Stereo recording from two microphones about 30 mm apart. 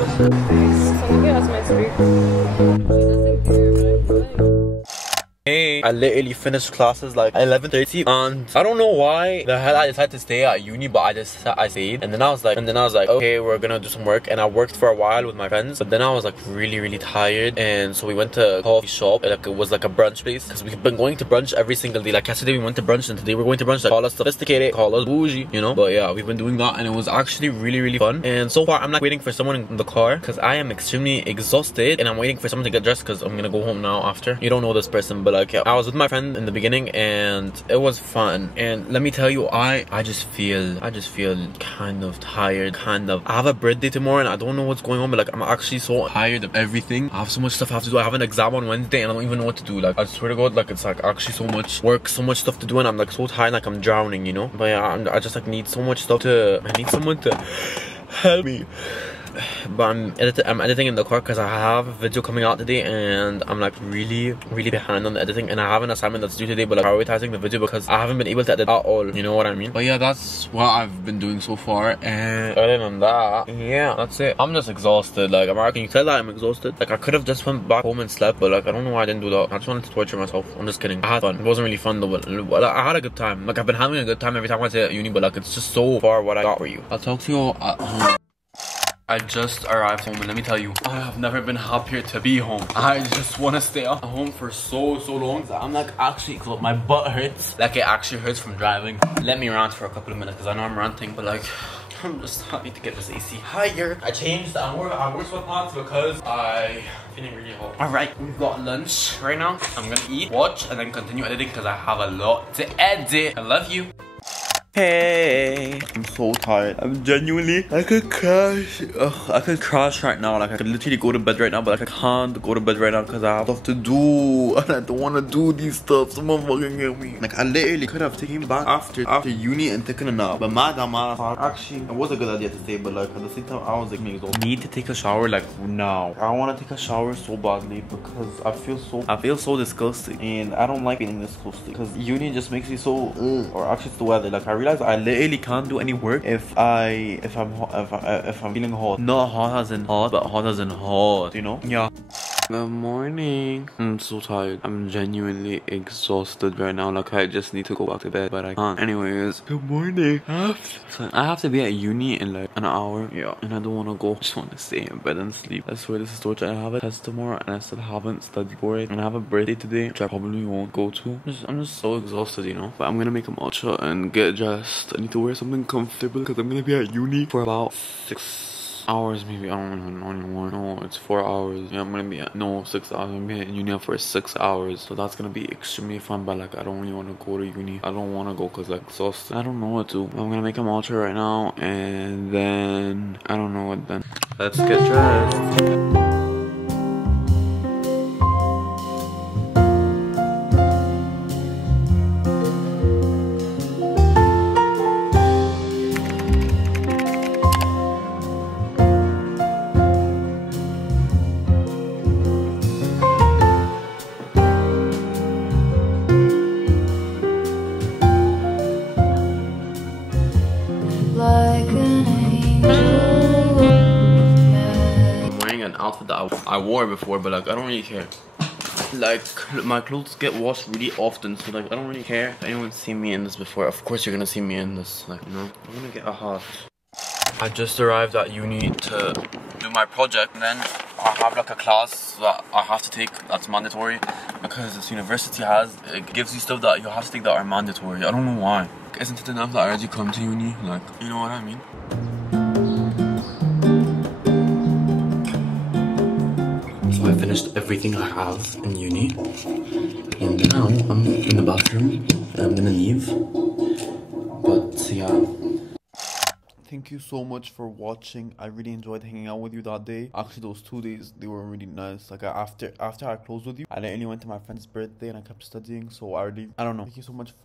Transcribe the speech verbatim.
So maybe that's my street. Hey, I literally finished classes like at eleven thirty, and I don't know why the hell I decided to stay at uni, but I just I stayed. And then I was like, and then I was like, okay, we're gonna do some work. And I worked for a while with my friends, but then I was like really really tired, and so we went to a coffee shop. Like it was like a brunch place, because we've been going to brunch every single day. Like yesterday we went to brunch, and today we're going to brunch. Like, call us sophisticated, call us bougie, you know. But yeah, we've been doing that, and it was actually really really fun. And so far I'm like waiting for someone in the car because I am extremely exhausted, and I'm waiting for someone to get dressed because I'm gonna go home now after. You don't know this person, but like yeah, I was with my friend in the beginning and it was fun. And let me tell you, I I just feel I just feel kind of tired, kind of. I have a birthday tomorrow and I don't know what's going on, but like I'm actually so tired of everything. I have so much stuff I have to do. I have an exam on Wednesday and I don't even know what to do. Like I swear to God, like it's like actually so much work, so much stuff to do, and I'm like so tired, like I'm drowning, you know. But yeah, I'm, I just like need so much stuff to. I need someone to help me. But I'm, edit I'm editing in the car because I have a video coming out today, and I'm like really really behind on the editing, and I have an assignment that's due today, but like prioritizing the video because I haven't been able to edit at all, you know what I mean. But yeah, that's what I've been doing so far, and other than that, yeah, that's it. I'm just exhausted. Like, I'm, can you tell that I'm exhausted? Like I could have just went back home and slept, but like I don't know why I didn't do that. I just wanted to torture myself. I'm just kidding. I had fun. It wasn't really fun though, but I had a good time. Like I've been having a good time every time I say at uni, but like it's just so far what I got for you. I'll talk to you at home. I just arrived home, and let me tell you, I have never been happier to be home. I just want to stay at home for so so long. I'm like actually, cause my butt hurts. Like it actually hurts from driving. Let me rant for a couple of minutes because I know I'm ranting, but like I'm just happy to get this A C higher. I changed. I wore I wore sweatpants because I feeling really hot. All right, we've got lunch right now. I'm gonna eat, watch, and then continue editing because I have a lot to edit. I love you. Hey, I'm so tired. I'm genuinely, I could crash. Ugh, I could crash right now. Like I could literally go to bed right now, but like I can't go to bed right now because I have stuff to do, and I don't want to do these stuff. Someone fucking get me. Like I literally could have taken back after after uni and taken a nap, but madam, actually, it was a good idea to stay, but like at the same time, I was like, exhausted. Need to take a shower like now. I want to take a shower so badly because I feel so, I feel so disgusting, and I don't like feeling disgusting because uni just makes me so. Ugh. Or actually, it's the weather. Like I realize I literally can't do any work if I if I'm if I, if I'm feeling hot. Not hot as in hot, but hot as in hot, you know? Yeah. Good morning. I'm so tired. I'm genuinely exhausted right now. Like I just need to go back to bed, but I can't. Anyways, good morning. So I have to be at uni in like an hour. Yeah, and I don't want to go. I just want to stay in bed and sleep. I swear this is torture. I have a test tomorrow and I still haven't studied for it. And I have a birthday today, which I probably won't go to. I'm just, I'm just so exhausted, you know. But I'm gonna make a matcha and get dressed. I need to wear something comfortable because I'm gonna be at uni for about six hours maybe. I don't even know anymore. No, it's four hours. Yeah, I'm gonna be at no six hours. I'm gonna be at uni for six hours. So that's gonna be extremely fun. But like I don't really want to go to uni. I don't want to go because like exhausted. I don't know what to. I'm gonna make a matcha right now, and then I don't know what then. Let's get dressed. Outfit that I, I wore before, but like I don't really care. Like my clothes get washed really often, so like I don't really care if anyone's seen me in this before. Of course you're gonna see me in this, like, you know. I'm gonna get a hat. I just arrived at uni to do my project, and then I have like a class that I have to take that's mandatory because this university has, it gives you stuff that you have to take that are mandatory. I don't know why. Isn't it enough that I already come to uni? Like, you know what I mean? So I finished everything I have in uni, and now I'm in the bathroom and I'm gonna leave. But yeah. Thank you so much for watching. I really enjoyed hanging out with you that day. Actually, those two days, they were really nice. Like, I, after after I closed with you, I literally went to my friend's birthday and I kept studying. So I really, I don't know. Thank you so much for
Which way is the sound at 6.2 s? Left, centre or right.
Centre.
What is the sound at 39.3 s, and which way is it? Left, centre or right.
Speech, centre.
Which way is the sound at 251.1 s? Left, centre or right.
Centre.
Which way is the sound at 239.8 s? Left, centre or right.
Centre.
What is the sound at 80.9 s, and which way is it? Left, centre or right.
Speech, centre.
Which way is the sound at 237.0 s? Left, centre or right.
Centre.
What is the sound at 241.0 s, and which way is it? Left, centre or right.
Speech, left.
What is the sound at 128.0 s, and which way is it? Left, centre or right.
Speech, centre.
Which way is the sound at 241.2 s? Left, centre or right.
Left.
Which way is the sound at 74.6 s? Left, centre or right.
Left.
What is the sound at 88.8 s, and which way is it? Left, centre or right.
Speech, centre.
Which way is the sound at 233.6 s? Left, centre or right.
Centre.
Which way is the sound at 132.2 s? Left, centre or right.
Centre.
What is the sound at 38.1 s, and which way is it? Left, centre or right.
Speech, centre.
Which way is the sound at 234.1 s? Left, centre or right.
Centre.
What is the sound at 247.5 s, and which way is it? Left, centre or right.
Speech, centre.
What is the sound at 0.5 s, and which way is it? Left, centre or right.
Music, centre.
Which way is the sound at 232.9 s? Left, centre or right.
Right.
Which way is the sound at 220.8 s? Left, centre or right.
Centre.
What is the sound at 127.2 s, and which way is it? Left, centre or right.
A man's voice, centre.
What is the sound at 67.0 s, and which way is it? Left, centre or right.
Speech, left.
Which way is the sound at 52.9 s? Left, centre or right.
Centre.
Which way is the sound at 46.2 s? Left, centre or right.
Centre.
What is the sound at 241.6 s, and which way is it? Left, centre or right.
Speech, centre.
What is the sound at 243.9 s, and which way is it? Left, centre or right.
Speech, right.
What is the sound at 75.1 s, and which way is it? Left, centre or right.
Speech, centre.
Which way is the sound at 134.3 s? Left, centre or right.
Centre.